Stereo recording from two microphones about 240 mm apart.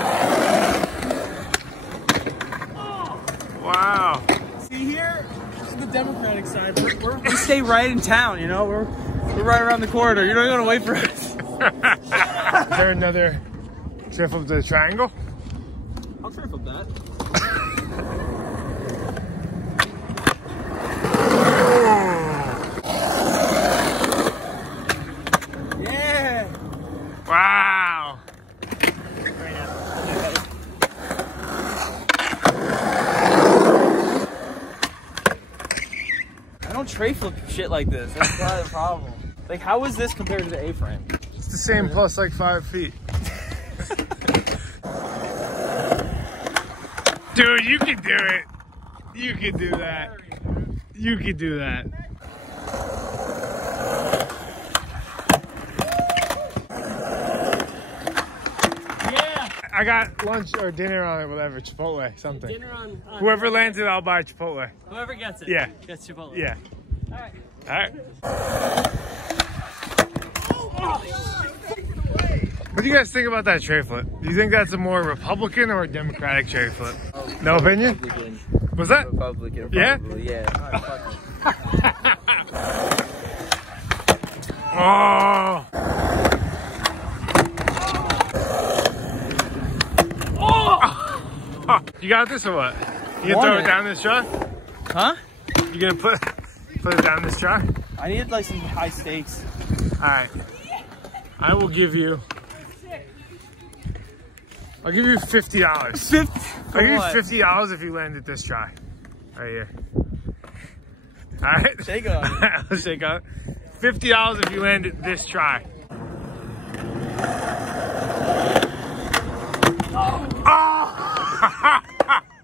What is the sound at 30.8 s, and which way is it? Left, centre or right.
Skateboard, centre.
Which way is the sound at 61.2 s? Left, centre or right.
Centre.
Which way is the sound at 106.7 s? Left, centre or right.
Centre.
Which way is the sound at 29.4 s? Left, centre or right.
Centre.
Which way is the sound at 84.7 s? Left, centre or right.
Centre.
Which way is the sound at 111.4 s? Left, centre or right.
Centre.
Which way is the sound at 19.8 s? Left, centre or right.
Centre.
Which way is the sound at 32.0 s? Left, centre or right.
Centre.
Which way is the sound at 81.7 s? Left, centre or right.
Centre.